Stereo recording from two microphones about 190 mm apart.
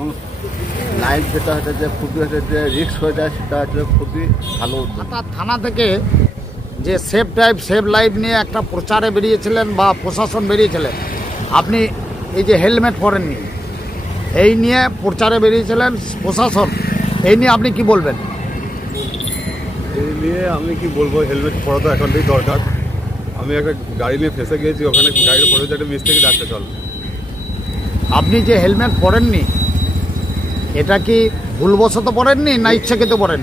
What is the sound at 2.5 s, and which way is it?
Speech, 5° left (ahead or behind).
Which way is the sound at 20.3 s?
5° right (ahead or behind).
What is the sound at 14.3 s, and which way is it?
Speech, 5° left (ahead or behind).